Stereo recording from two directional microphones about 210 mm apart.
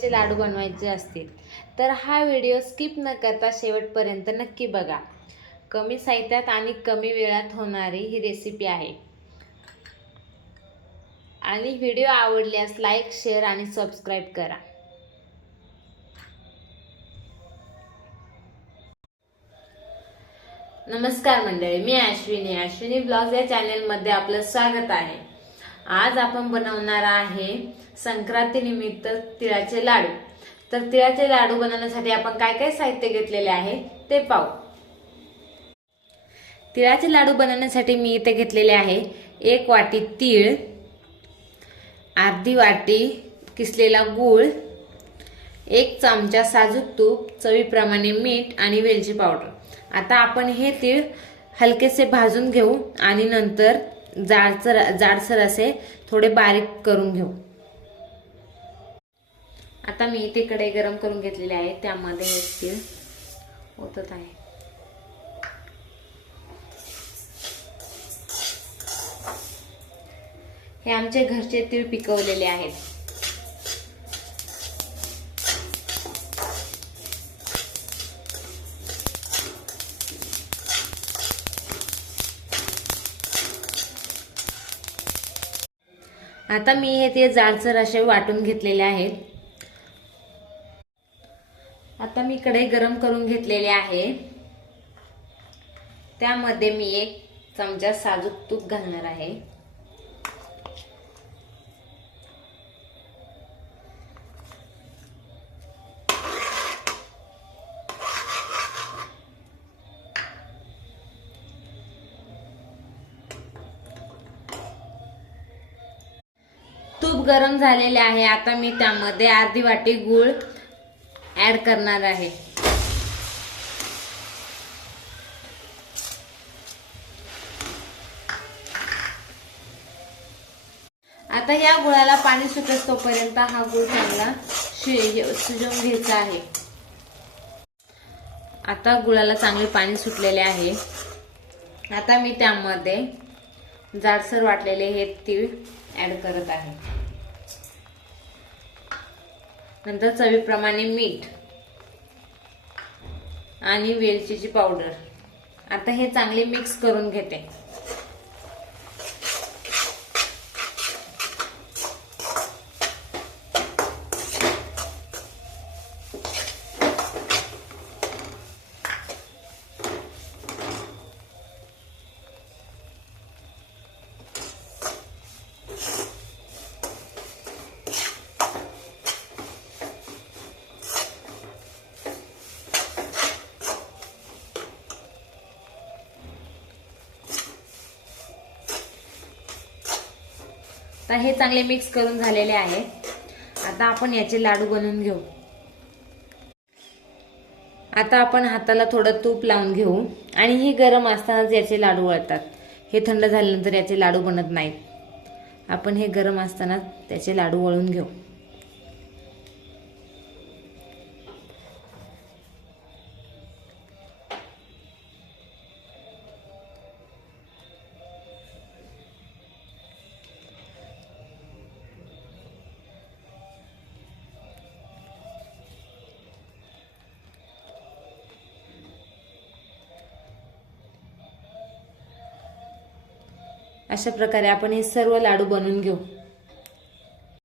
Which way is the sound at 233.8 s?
40° right (ahead or behind).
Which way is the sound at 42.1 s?
50° right (ahead or behind).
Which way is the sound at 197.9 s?
50° right (ahead or behind).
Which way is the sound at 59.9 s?
55° left (ahead or behind).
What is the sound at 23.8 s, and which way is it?
A woman's voice, 10° left (ahead or behind).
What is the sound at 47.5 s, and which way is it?
A woman's voice, 50° right (ahead or behind).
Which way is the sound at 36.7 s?
50° right (ahead or behind).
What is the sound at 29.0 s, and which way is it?
A woman's voice, 5° left (ahead or behind).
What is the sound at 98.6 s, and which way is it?
A woman's voice, 45° left (ahead or behind).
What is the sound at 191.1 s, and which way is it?
A woman's voice, 50° left (ahead or behind).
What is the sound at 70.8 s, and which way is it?
A woman's voice, 50° left (ahead or behind).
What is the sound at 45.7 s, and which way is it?
A woman's voice, 50° right (ahead or behind).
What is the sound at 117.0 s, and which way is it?
A woman's voice, 50° left (ahead or behind).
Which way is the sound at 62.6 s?
55° left (ahead or behind).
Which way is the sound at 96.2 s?
50° left (ahead or behind).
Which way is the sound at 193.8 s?
50° left (ahead or behind).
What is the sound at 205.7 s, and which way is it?
A woman's voice, 45° right (ahead or behind).